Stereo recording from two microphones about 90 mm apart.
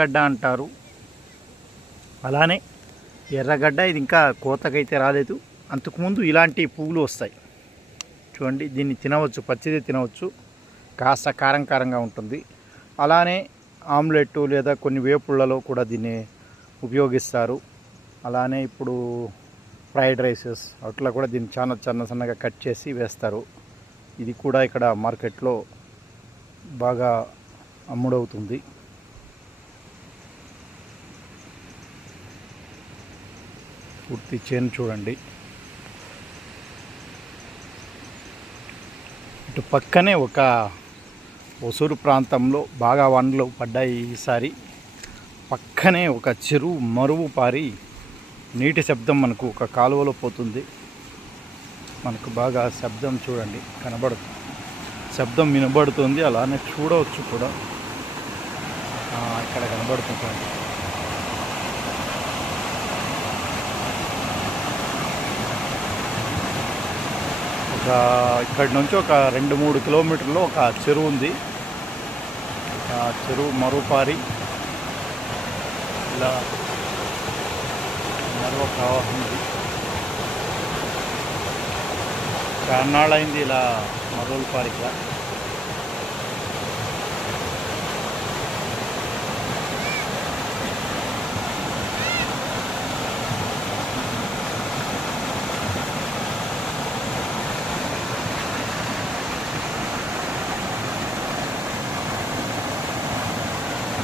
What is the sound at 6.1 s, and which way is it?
Speech, 15° left (ahead or behind).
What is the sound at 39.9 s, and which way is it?
Speech, 10° left (ahead or behind).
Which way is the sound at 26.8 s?
25° left (ahead or behind).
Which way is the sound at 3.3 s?
10° left (ahead or behind).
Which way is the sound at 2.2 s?
20° right (ahead or behind).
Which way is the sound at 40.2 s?
5° right (ahead or behind).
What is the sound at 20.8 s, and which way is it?
Speech, 25° left (ahead or behind).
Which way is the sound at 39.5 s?
5° right (ahead or behind).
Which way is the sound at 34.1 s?
15° right (ahead or behind).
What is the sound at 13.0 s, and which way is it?
Speech, 20° left (ahead or behind).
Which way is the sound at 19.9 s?
30° left (ahead or behind).